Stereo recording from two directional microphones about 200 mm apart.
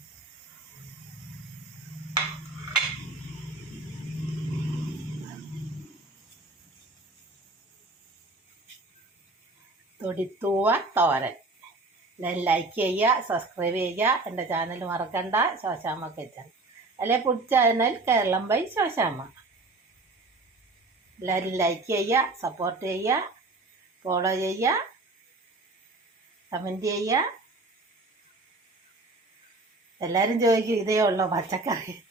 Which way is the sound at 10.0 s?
10° right (ahead or behind).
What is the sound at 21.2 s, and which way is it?
A woman's voice, 15° right (ahead or behind).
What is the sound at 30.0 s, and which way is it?
A woman's voice, 15° right (ahead or behind).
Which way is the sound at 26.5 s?
15° right (ahead or behind).